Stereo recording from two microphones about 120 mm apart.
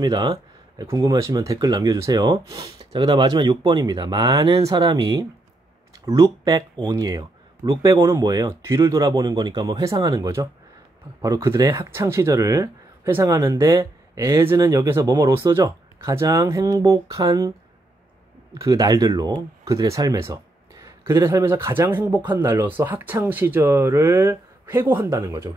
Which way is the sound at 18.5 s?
30° right (ahead or behind).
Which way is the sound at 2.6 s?
45° right (ahead or behind).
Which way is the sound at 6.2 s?
30° right (ahead or behind).